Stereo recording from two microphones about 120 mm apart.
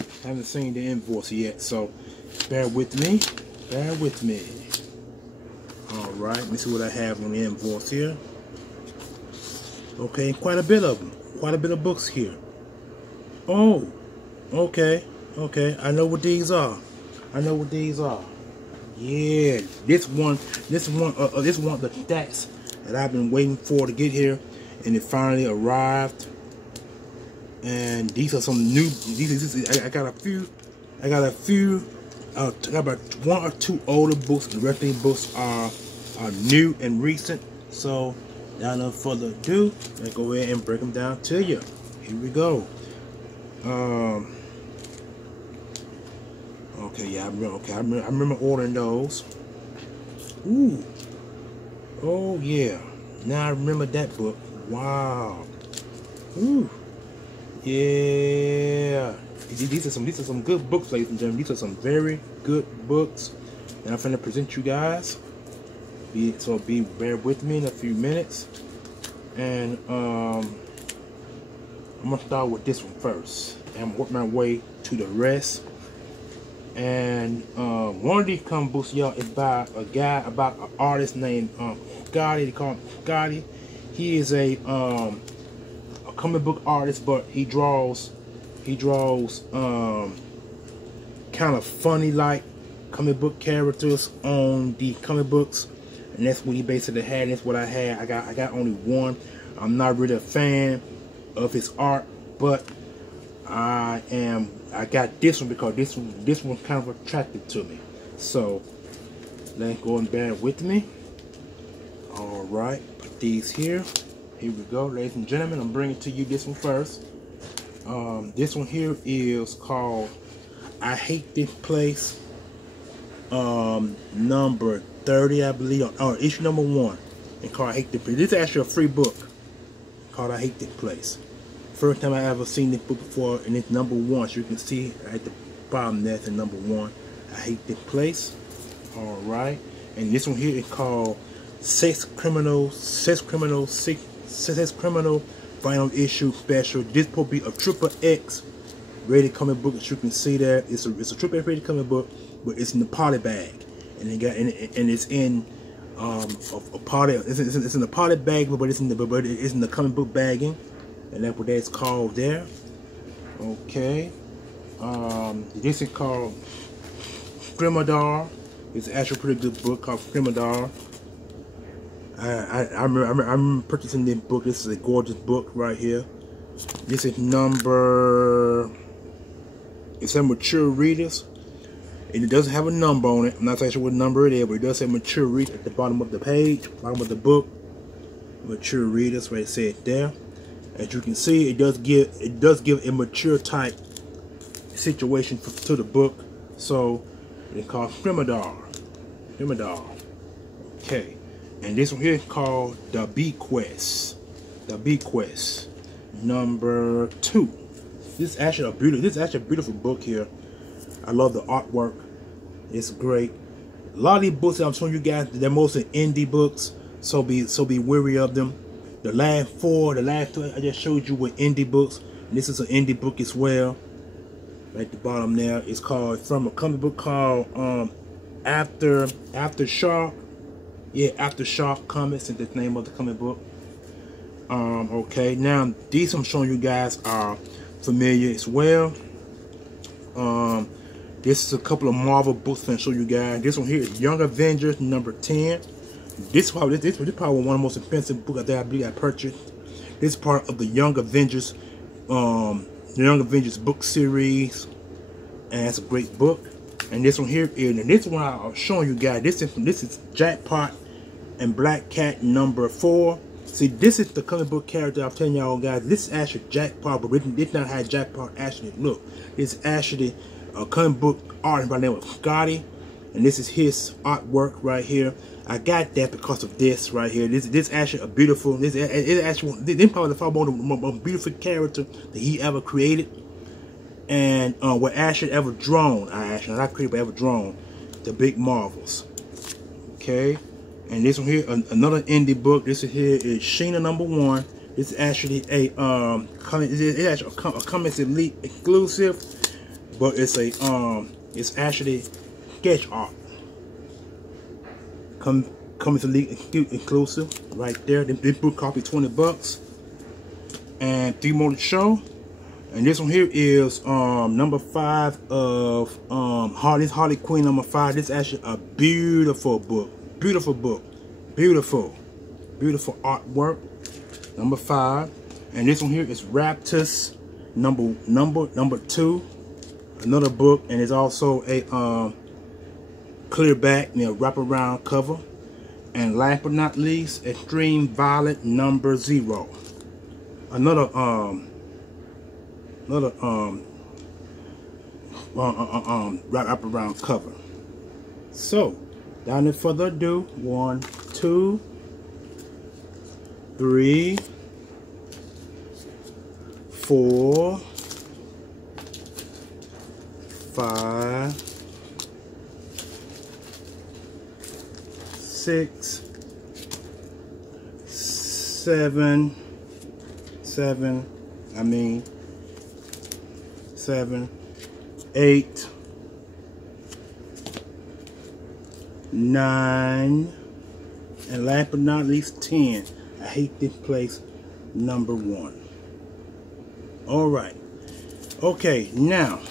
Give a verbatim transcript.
Haven't seen the invoice yet, so bear with me. Bear with me. All right, let me see what I have on the invoice here. Okay, quite a bit of them. Quite a bit of books here. Oh, okay, okay. I know what these are. I know what these are. Yeah, this one, this one, uh, uh, this one of the stacks that I've been waiting for to get here, and it finally arrived. And these are some new. These, I, I got a few. I got a few. Uh, I got about one or two older books. The rest of these books are are new and recent. So, without no further ado, let's go ahead and break them down to you. Here we go. Um. Okay, yeah, I remember. Okay, I remember, I remember ordering those. Ooh. Oh yeah. Now I remember that book. Wow. Ooh. Yeah. These are some. These are some good books, ladies and gentlemen. These are some very good books, and I'm finna present you guys. Be so be bear with me in a few minutes, and um, I'm gonna start with this one first, and work my way to the rest. And uh, one of these comic books, y'all, is by a guy, about an artist named um, Gotti. They call him Gotti. He is a um, a comic book artist, but he draws he draws um, kind of funny like comic book characters on the comic books, and that's what he basically had. And that's what I had. I got I got only one. I'm not really a fan of his art, but I am. I got this one because this one, this one kind of attracted to me. So let's go and bear with me. All right, put these here. Here we go, ladies and gentlemen. I'm bringing to you this one first. Um, this one here is called "I Hate This Place." Um, number thirty, I believe, or issue number one. And called "I Hate This Place." This is actually a free book called "I Hate This Place." First time I ever seen this book before, and it's number one. So you can see at the bottom that's in number one. I Hate This Place. All right, and this one here is called "Sex Criminal, Sex Criminal, Sex, Sex Criminal Final Issue Special." This will be a triple X rated comic book. As you can see there, it's a it's a triple X rated comic book, but it's in the poly bag, and it got and, and it's in um a, a poly. It's in, it's in the poly bag, but it's in the but it's in the comic book bagging. And that's what that's called there. Okay. Um, this is called Screamadar. It's actually a pretty good book called Screamadar. I, I, I, remember, I, remember, I remember purchasing this book. This is a gorgeous book right here. This is number... It's a mature readers. And it doesn't have a number on it. I'm not sure what number it is, but it does say mature readers at the bottom of the page, bottom of the book. Mature readers, right, it said there. As you can see, it does give it does give a mature type situation for, to the book. So it's called Screamadar. Screamadar. Okay, and this one here called the Bequest. The Bequest number two. This is actually a beautiful. This is actually a beautiful book here. I love the artwork. It's great. A lot of these books that I'm showing you guys, they're mostly indie books, so be so be wary of them. The last four, the last two I just showed you were indie books. And this is an indie book as well. Right at the bottom there, it's called from a comic book called um, After Aftershock. Yeah, Aftershock Comics is the name of the comic book. Um, okay, now these I'm showing you guys are familiar as well. Um, this is a couple of Marvel books I'm showing you guys. This one here is Young Avengers number ten. This is probably this, this is probably one of the most expensive books that I believe I purchased. This is part of the Young Avengers, um, the Young Avengers book series, and it's a great book. And this one here is, and this one I'm showing you guys. This is this is Jackpot and Black Cat number four. See, this is the comic book character I'm telling y'all guys. This is actually Jackpot, but this is not how Jackpot actually look. It's actually a comic book artist by the name of Scotty, and this is his artwork right here. I got that because of this right here. This this is actually a beautiful. This is actually this is probably the most beautiful character that he ever created, and uh, what actually ever drawn. I actually not created, but ever drawn. The Big Marvels. Okay. And this one here, another indie book. This is here is Sheena number one. This is actually a um, it's actually a, a Comics Elite exclusive, but it's a um, it's actually sketch art. Com Comics Elite exclusive, right there. This book cost twenty bucks, and three more to show. And this one here is um, number five of um, Harley Harley Quinn number five. This is actually a beautiful book. Beautiful book, beautiful, beautiful artwork. Number five, and this one here is Raptus, number number number two, another book, and it's also a um, clear back, you know, wraparound cover. And last but not least, Extreme Violet number zero, another um, another um, uh, uh, um, wraparound cover. So. Without any further ado, one, two, three, four, five, six, seven, seven, I mean, seven, eight, nine, and last but not least ten. I hate this place, number one. All right. Okay, now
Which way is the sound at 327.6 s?
10° right (ahead or behind).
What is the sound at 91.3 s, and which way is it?
Speech, 10° left (ahead or behind).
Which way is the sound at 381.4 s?
10° left (ahead or behind).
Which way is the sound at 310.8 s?
5° left (ahead or behind).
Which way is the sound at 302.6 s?
15° right (ahead or behind).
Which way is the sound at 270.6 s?
5° left (ahead or behind).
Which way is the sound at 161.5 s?
5° left (ahead or behind).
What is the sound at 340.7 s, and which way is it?
Speech, 5° left (ahead or behind).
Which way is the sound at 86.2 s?
10° left (ahead or behind).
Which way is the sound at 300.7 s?
25° left (ahead or behind).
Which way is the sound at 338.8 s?
5° right (ahead or behind).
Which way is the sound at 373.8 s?
10° left (ahead or behind).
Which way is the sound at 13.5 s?
10° left (ahead or behind).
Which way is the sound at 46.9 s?
10° left (ahead or behind).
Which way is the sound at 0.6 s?
Centre (ahead or behind).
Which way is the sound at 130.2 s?
5° left (ahead or behind).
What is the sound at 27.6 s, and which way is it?
Speech, 5° left (ahead or behind).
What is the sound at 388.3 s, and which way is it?
A man's voice, 10° left (ahead or behind).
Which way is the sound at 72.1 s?
5° left (ahead or behind).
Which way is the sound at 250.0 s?
5° left (ahead or behind).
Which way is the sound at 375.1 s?
20° left (ahead or behind).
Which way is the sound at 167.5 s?
5° left (ahead or behind).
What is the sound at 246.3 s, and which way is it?
Speech, centre (ahead or behind).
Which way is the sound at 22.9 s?
5° left (ahead or behind).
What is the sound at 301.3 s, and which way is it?
Speech, 10° left (ahead or behind).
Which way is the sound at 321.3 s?
5° left (ahead or behind).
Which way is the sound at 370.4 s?
10° left (ahead or behind).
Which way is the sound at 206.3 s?
5° left (ahead or behind).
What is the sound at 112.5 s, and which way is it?
Speech, 10° left (ahead or behind).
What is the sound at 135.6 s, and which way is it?
A man's voice, 5° right (ahead or behind).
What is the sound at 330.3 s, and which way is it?
Speech, 20° right (ahead or behind).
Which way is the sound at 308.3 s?
5° left (ahead or behind).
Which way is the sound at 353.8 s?
Centre (ahead or behind).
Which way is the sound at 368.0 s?
Centre (ahead or behind).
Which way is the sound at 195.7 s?
5° left (ahead or behind).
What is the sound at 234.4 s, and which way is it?
Speech, 5° left (ahead or behind).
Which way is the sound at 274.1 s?
5° left (ahead or behind).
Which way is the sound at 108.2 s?
10° left (ahead or behind).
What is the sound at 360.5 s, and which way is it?
Speech, 5° left (ahead or behind).